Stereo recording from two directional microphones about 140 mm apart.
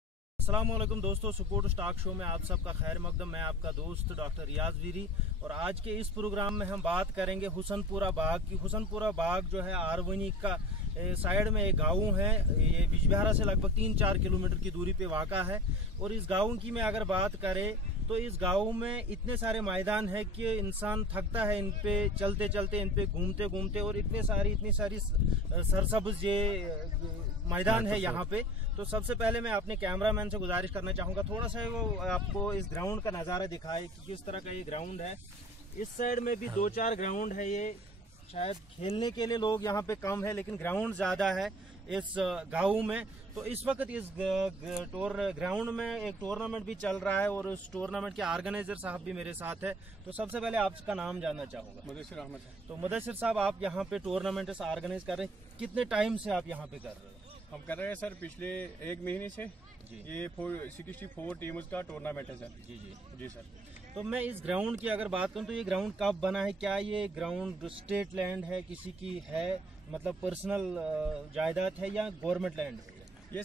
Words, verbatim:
अस्सलामुअलैकुम दोस्तों, सुकून स्टॉक शो में आप सबका खैर मकदम। मैं आपका दोस्त डॉक्टर रियाज वीरी और आज के इस प्रोग्राम में हम बात करेंगे हुसनपुरा बाग की। हुसनपुरा बाग जो है आरवनी का साइड में एक गाँव है, ये बिजबिहारा से लगभग तीन चार किलोमीटर की दूरी पे वाक़ा है। और इस गाँव की मैं अगर बात करें तो इस गांव में इतने सारे मैदान है कि इंसान थकता है इन पे चलते चलते, इन पे घूमते घूमते। और इतने सारी इतनी सारी सरसब्ज ये मैदान है यहाँ पे। तो सबसे पहले मैं अपने कैमरामैन से गुजारिश करना चाहूँगा थोड़ा सा वो आपको इस ग्राउंड का नज़ारा दिखाए कि किस तरह का ये ग्राउंड है। इस साइड में भी दो चार ग्राउंड है, ये शायद खेलने के लिए लोग यहाँ पे कम है लेकिन ग्राउंड ज़्यादा है इस गांव में। तो इस वक्त इस टूर ग्राउंड में एक टूर्नामेंट भी चल रहा है और उस टूर्नामेंट के ऑर्गेनाइजर साहब भी मेरे साथ है। तो सबसे पहले आपका नाम जानना चाहूँगा। मुदस्सिर अहमद। तो मुदस्सिर साहब, आप यहाँ पे टूर्नामेंट ऑर्गेनाइज कर रहे हैं, कितने टाइम से आप यहाँ पे कर रहे हैं? हम कर रहे हैं सर पिछले एक महीने से जी। ये सिक्सटी फोर टीम्स का टूर्नामेंट है सर। जी जी जी सर। तो मैं इस ग्राउंड की अगर बात करूं तो ये ग्राउंड कब बना है? क्या ये ग्राउंड स्टेट लैंड है, किसी की है, मतलब पर्सनल जायदाद है या गवर्नमेंट लैंड है? ये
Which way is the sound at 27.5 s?
10° right (ahead or behind).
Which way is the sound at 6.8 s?
10° right (ahead or behind).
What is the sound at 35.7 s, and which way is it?
Speech, 70° left (ahead or behind).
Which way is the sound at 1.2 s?
15° right (ahead or behind).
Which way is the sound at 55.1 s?
5° right (ahead or behind).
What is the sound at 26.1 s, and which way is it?
Speech, 40° right (ahead or behind).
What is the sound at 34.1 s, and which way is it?
Speech, 45° left (ahead or behind).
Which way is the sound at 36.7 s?
65° left (ahead or behind).